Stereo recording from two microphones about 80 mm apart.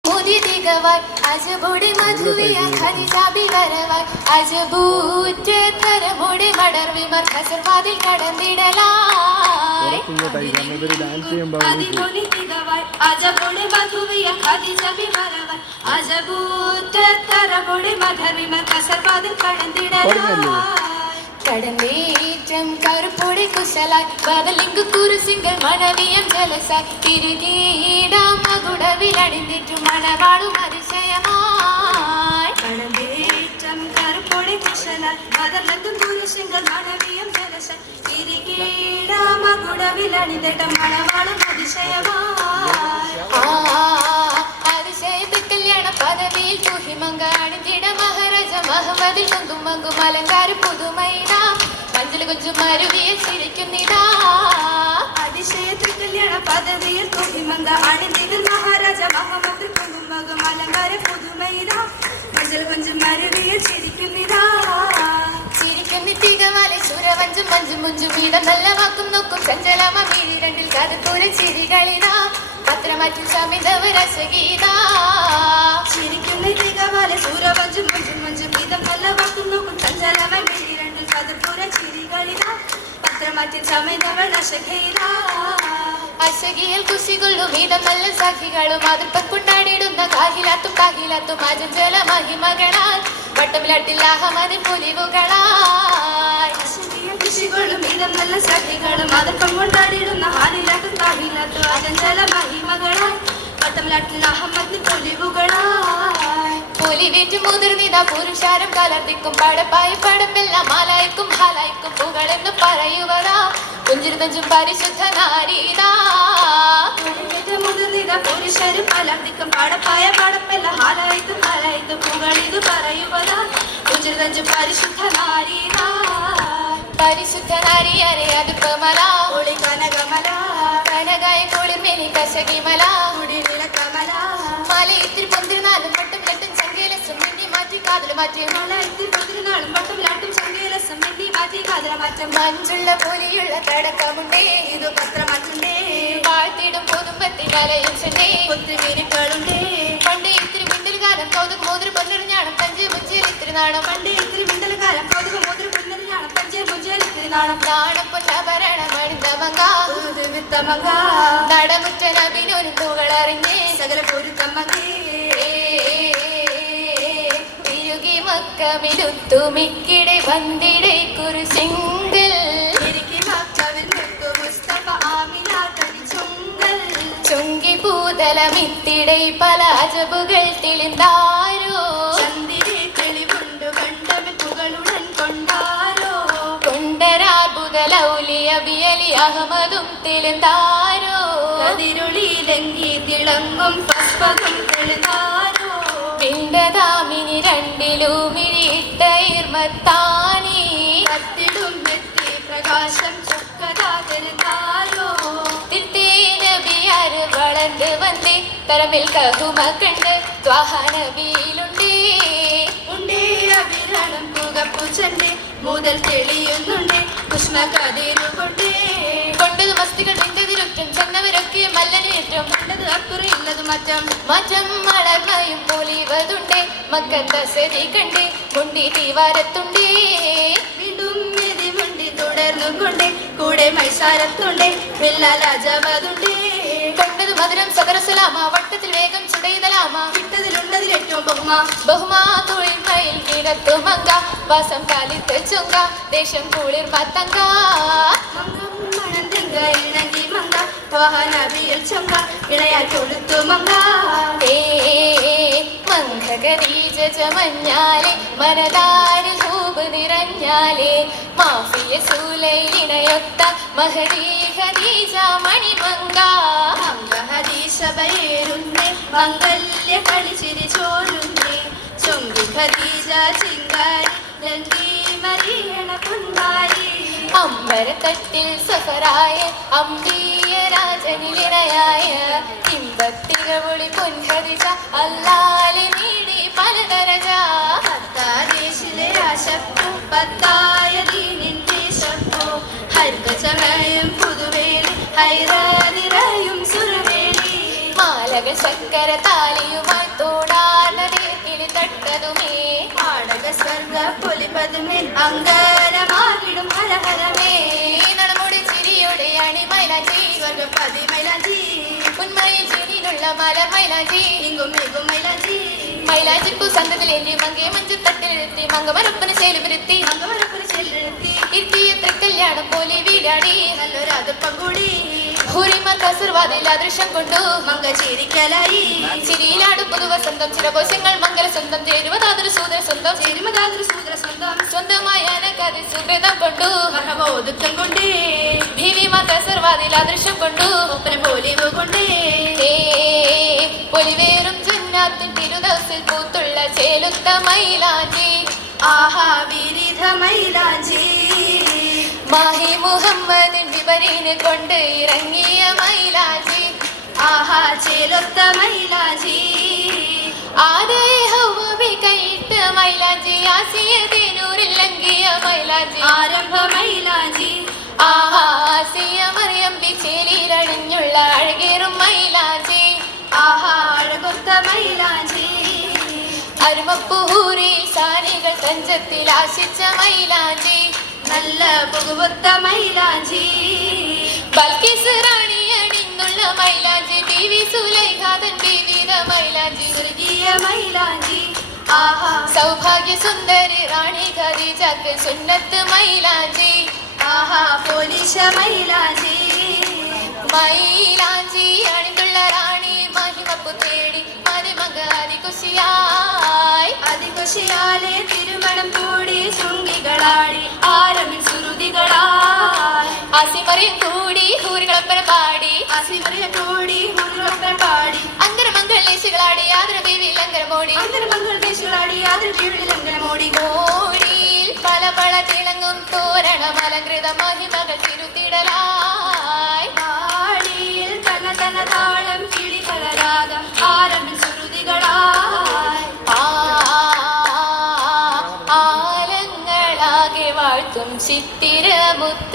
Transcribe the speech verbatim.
आज बोडे मधुया खाली चाबी वरवाय आज बूचे थर मोडे मडर विमर खसर वादिल कडन बिडलाय आदि बोली दिगवाय आज बोडे मधुया खाली चाबी वरवाय आज बूचे थर मोडे मडर विमर खसर वादिल कडन बिडलाय கடமே चमकार पोडे कुशलाय बदलिंग कुरुसिंगल मनवियम जलसाय तिरुगीडा मगुडविल अडिंदिट्टु मनवाळु मरिशयमाय கடமே चमकार पोडे कुशलाय बदलिंग कुरुसिंगल मनवियम जलसाय तिरुगीडा मगुडविल अडिंदिट्टु मनवाळु मरिशयमाय आ അതിശയത്തെ കല്യാണ പദവിയിൽ തൂഹിമങ്ക അണിഞ്ഞിട മഹാരാജ മഹമ്മദിൽ കുങ്കും മങ്കും അലങ്കാര പുതുമൈന മഞ്ചൽ കൊഞ്ചു മരുവിയെ ചിരിക്കുന്നിതാ അതിശയത്തെ കല്യാണ പദവിയിൽ തൂഹിമങ്ക അണിഞ്ഞിട മഹാരാജ മഹമ്മദിൽ കുങ്കും മങ്കും അലങ്കാര പുതുമൈന മഞ്ചൽ കൊഞ്ചു മരുവിയെ ചിരിക്കുന്നിതാ ചിരിക്കുന്നിത്തികവാലെ സുരവഞ്ചും മഞ്ചും മുഞ്ചും വീടം നല്ല വാക്കും നോക്കും ചഞ്ചലമ വീരി രണ്ടിൽ കഥക്കൂര ചിരികളിതാ പത്രമാറ്റും ശമിതവരസഗീത ചിരിക്കുന്ന തികവാലെ സൂരവഞ്ചും മഞ്ചും മഞ്ചും വീതം നല്ല വാക്കും നോക്കും ചഞ്ചലമൻ വീരി രണ്ടിൽ കഥക്കൂര ചിരികളിത പത്രമാറ്റും ശമിതവരസഗീത അസഗിയൽ കുശികൊള്ളും വീതം നല്ല സഖികളും അതിർപ്പം കൊണ്ടാടിയിടുന്ന കാഹിലാത്തും കാഹിലാത്തും അജഞ്ചല മഹിമകളാൽ വട്ടമിലട്ടില്ലാഹമതി പുലിവുകളായി അസഗിയൽ കുശികൊള്ളും വീതം നല്ല സഖികളും അതിർപ്പം കൊണ്ടാടിയിടുന്ന ഹാലിലാത്തും കാഹിലാത്തും അജഞ്ചല മഹിമകളാൽ വട്ടമിലട്ടില്ലാഹമതി പുലിവുകളായി പുലിവേറ്റ് മുതിർന്നിതാ പുരുഷാരം കലർത്തിക്കും പടപ്പായ പടപ്പെല്ലാം മാലായിക്കും ഹാലായിക്കും പുകളെന്ന് പറയുവതാ പുഞ്ചിരുതഞ്ചും പരിശുദ്ധ നാരീതാ മുതിർന്നിതാ പുരുഷരും കലർത്തിക്കും പടപ്പായ പടപ്പെല്ലാം ഹാലായിക്കും ഹാലായിക്കും പുകളിത് പറയുവതാ പുഞ്ചിരുതഞ്ചും പരിശുദ്ധ നാരീതാ പരിശുദ്ധ നാരിയരെ അതുപ്പമല ഒളി കനകമല കനകായ കുളിർമേനി കശകിമല മുടിനില കമല മലയിത്തിൽ പൊന്തിരുന്നാലും പട്ടും ലട്ടും ചങ്കേലസും മിന്നി മാറ്റി കാതൽ മാറ്റി മലയിത്തിൽ പൊന്തിരുന്നാളും പട്ടും ലട്ടും ചങ്കേലസും മിന്നി മാറ്റി കാതൽ മാറ്റം മഞ്ചുള്ള പൊലിയുള്ള തടക്കമുണ്ടേ ഇത് പത്രമാറ്റുണ്ടേ വാഴ്ത്തിടും പുതുമ്പത്തിൽ അലയും ചെന്നേ ഒത്തിരി വീരുക്കളുണ്ടേ പണ്ടേ ഇത്തിരി മിണ്ടൽ കാലം കൗതുക മോതിര പൊന്നറിഞ്ഞാണം പഞ്ച് മുഞ്ചിൽ ഇത്തിരി നാണം പണ്ടേ ഇത്തിരി മിണ്ടൽ കാലം കൗതുക മോതിര പൊന്നറിഞ്ഞാണം പഞ്ച് മുഞ്ചിൽ ഇത്തിരി നാണം നാണപ്പൊന്നഭരണമണിന്തമങ്ക വിത്തമങ്ക നടമുറ്റനഭിനൊരു തുകളറിഞ്ഞേ സകല പൊരുത്തമങ്ങേ തിരുകി മക്കമിലുത്തുമിക്കിടെ വന്തിടെ കുരുസിങ്കൽ തിരുകി മക്കവിൽ മുത്തു മുസ്തഫ ആമിന കടിച്ചുങ്കൽ ചുങ്കി പൂതലമിത്തിടെ പല അജബുകൾ തെളിന്താരോ ചന്ദിരെ തെളിവുണ്ടു കണ്ടമിൽ പുകളുടൻ കൊണ്ടാരോ കൊണ്ടരാർബുദലൗലിയബിയലി അഹമ്മദും തെളിന്താരോ കതിരുളി ലങ്കി തിളങ്ങും പസ്പകം തെളിന്താരോ പിണ്ടതാമിനി രണ്ടിലുമിനി ഇട്ട ഇർമത്താനി കത്തിടും വെത്തി പ്രകാശം ചുക്കതാ തെളിന്താരോ തിട്ടേ നബിയാർ വളർന്ന് വന്നേ തരമിൽ കഹുമ കണ്ട് ത്വാഹ നബിയിലുണ്ടേ ഉണ്ടേ അവിരണം പുകപ്പുചണ്ടേ മുതൽ തെളിയുന്നുണ്ടേ കുഷ്മ കതിരുകൊണ്ടേ കൊണ്ടത് മസ്തികൾ നിന്നതിരുറ്റും ചെന്നവരൊക്കെ മല്ലനേറ്റം കണ്ടത് അക്കുറയില്ലത് മറ്റം മജം വളർമയും പൊലിവതുണ്ടേ മക്കത്തസതി കണ്ടേ മുണ്ടി തീവാരത്തുണ്ടേ വീണ്ടും മെതി മുണ്ടി തുടർന്നുകൊണ്ടേ കൂടെ മൈസാരത്തുണ്ടേ വെല്ലാലാജാവതുണ്ടേ കണ്ടത് മധുരം സദരസലാമ വട്ടത്തിൽ വേഗം ചുടയുതലാമ വിട്ടതിലുള്ളതിൽ ഏറ്റവും ബഹുമ ബഹുമാ തൊഴിൽമയിൽ കിണത്തു മങ്ക വാസം കാലിത്ത് ചൊങ്ക ദേശം കുളിർ മത്തങ്ക ഇണങ്ങി മങ്ക വാഹനവിയൽ ചൊങ്ക ഇളയാ കൊളുത്തു മങ്ക ഏ മങ്കരീജ ചമഞ്ഞാലേ മനതാരിൽ പൂവ് നിറഞ്ഞാലേ മാഫിയ സൂലയിണയൊത്ത മഹദീ ഖദീജ മണിമങ്ക ഹദീശബയേരുന്നേ മംഗല്യ കളിച്ചിരി ചോരുന്നേ ചൊങ്കി ഖദീജ ചിങ്കാരി രംഗി മറിയണ കുന്മാരി അമ്പരത്തട്ടിൽ സഫറായ അമ്പിയ രാജനിലിണയായ ഇമ്പത്തികവുളി പൊൻഖദീജ അല്ലാലെ നീടി പലതരജ പത്താദേശിലെ ആശപ്പു പത്തായ ദീനിന്റെ ശപ്പു ഹർഗചമയം പുതുവേലി ഹൈറാതിരയും സുരവേലി മാലകൾ ശക്കര താലിയുമായി തോടാനതേ കിളി തട്ടതുമേ പാടക സ്വർഗ പൊലിപതുമേ അങ്കരമാകിടും ഹരഹരമേ നടമുടി ചിരിയുടെ അണിമൈലാഞ്ചി സ്വർഗപതി മൈലാഞ്ചി ഉന്മയിൽ ചിരിയിലുള്ള മല മൈലാഞ്ചി ഇങ്ങും മികും മൈലാഞ്ചി മൈലാഞ്ചിക്കു സന്തതിലേന്തി മങ്കേ മഞ്ചു തട്ടിലിരുത്തി മങ്കമരപ്പന് ചേലുവിരുത്തി മങ്കമരപ്പന് ചേലിരുത്തി ഇത്തിയ തൃക്കല്യാണം പോലെ വീടാടി നല്ലൊരാത് പങ്കൂടി ഹുരിമ കസർവാതിൽ അദൃശ്യം കൊണ്ടു മങ്ക ചിരിക്കലായി ചിരിയിലാടും പുതുവസന്തം ചിരകോശങ്ങൾ മംഗല സ്വന്തം ചേരുവതാതൊരു സൂദര സ്വന്തം ചേരുമതാതൊരു സൂദര സ്വന്തം സ്വന്തമായ അനക്കതി സുഹൃതം കൊണ്ടു മഹബോധുക്കം കൊണ്ടേ ഭീവിമ കസർവാതിൽ അദൃശ്യം കൊണ്ടു ഒപ്പന പൊലിവ് കൊണ്ടേ പൊലിവേറും ജന്നാത്തിൻ തിരുദൗസിൽ പൂത്തുള്ള ചേലുത്ത മൈലാഞ്ചി ആഹാ വിരിധ മൈലാഞ്ചി മാഹി മുഹമ്മദിൻ വിപരീനെ കൊണ്ട് ഇറങ്ങിയ മൈലാഞ്ചി ആഹാ ചേലൊത്ത മൈലാഞ്ചി ആദേ ഹൗവ കൈയിട്ട മൈലാഞ്ചി ആസിയ തേനൂരിലങ്കിയ മൈലാഞ്ചി ആരംഭ മൈലാഞ്ചി ആഹാ ആസിയ മറിയം ചേലിയിലണിഞ്ഞുള്ള അഴകേറും മൈലാഞ്ചി ആഹാ അഴകൊത്ത മൈലാഞ്ചി അരുമപ്പൂരിൽ സാരികൾ തഞ്ചത്തിൽ ആശിച്ച മൈലാഞ്ചി നല്ല പുകുവത്ത മൈലാഞ്ചി ബൽക്കിസ് റാണി അണിന്നുള്ള മൈലാഞ്ചി ബീവി സുലൈഖാതൻ ബീവിത മൈലാഞ്ചി സ്വർഗീയ മൈലാഞ്ചി ആഹാ സൗഭാഗ്യ സുന്ദരി റാണി ഖദീജക്ക് സുന്നത്ത് മൈലാഞ്ചി ആഹാ പോലീശ മൈലാഞ്ചി മൈലാഞ്ചി അണിന്നുള്ള റാണി മഹിമപ്പു തേടി മതിമക അതികുശിയായി അതികുശിയാലെ തിരുമണം കൂടി ശൃംഗികളാടി ആരമിൽ സുരുതികളായി ആസിമറിയം കൂടി ഹൂരികളൊപ്പന പാടി ആസിമറിയം കൂടി ഹൂരികളൊപ്പന പാടി അന്തരമംഗൾ ദേശികളാടി ആദര ബീവി ലങ്കരമോടി അന്തരമംഗൾ ദേശികളാടി ആദര ബീവി ലങ്കരമോടി മോടിയിൽ പല പല തിളങ്ങും തോരണം അലങ്കൃത മഹിമകൾ തിരുത്തിടലായി പാടിയിൽ തന തന താളം കിളികളരാത ആരമിൽ സുരുതികളായി ആലങ്ങളാകെ വാഴ്ത്തും ചിത്തിരമുത്ത്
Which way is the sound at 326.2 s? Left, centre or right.
Right.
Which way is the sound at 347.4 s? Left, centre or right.
Left.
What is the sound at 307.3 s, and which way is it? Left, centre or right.
Hands, left.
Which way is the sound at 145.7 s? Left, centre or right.
Left.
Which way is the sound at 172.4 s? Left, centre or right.
Right.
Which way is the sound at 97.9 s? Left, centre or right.
Left.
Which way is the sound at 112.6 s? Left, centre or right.
Left.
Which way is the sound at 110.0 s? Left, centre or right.
Right.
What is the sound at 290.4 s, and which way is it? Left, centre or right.
Hands, right.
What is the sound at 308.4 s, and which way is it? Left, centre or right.
Child singing, left.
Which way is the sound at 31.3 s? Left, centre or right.
Right.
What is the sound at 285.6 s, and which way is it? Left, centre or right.
Singing, left.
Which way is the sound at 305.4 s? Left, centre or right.
Left.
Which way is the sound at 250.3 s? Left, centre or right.
Right.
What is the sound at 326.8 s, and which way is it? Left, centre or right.
Speech, right.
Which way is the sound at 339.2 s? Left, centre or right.
Right.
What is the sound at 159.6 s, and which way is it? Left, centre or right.
Clapping, right.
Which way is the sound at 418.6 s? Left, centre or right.
Right.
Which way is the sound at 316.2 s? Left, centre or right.
Left.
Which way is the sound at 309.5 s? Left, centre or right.
Left.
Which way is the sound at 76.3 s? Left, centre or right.
Right.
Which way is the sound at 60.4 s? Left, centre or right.
Right.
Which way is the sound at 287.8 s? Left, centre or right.
Left.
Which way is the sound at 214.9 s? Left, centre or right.
Left.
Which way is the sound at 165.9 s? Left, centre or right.
Left.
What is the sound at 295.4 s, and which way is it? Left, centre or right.
Music, right.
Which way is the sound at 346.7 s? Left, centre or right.
Left.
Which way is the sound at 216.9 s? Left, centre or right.
Left.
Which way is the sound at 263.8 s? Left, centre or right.
Left.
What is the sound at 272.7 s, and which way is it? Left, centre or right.
Child singing, right.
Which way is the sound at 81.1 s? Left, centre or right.
Left.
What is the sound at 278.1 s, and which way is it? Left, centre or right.
Singing, left.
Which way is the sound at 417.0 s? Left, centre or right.
Right.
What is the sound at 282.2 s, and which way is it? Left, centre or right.
Carnatic music, right.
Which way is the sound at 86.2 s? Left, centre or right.
Left.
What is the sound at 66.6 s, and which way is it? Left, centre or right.
A woman's voice, left.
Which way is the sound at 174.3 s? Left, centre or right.
Right.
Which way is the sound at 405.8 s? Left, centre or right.
Right.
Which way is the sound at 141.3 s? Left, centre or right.
Right.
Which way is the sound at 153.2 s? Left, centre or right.
Right.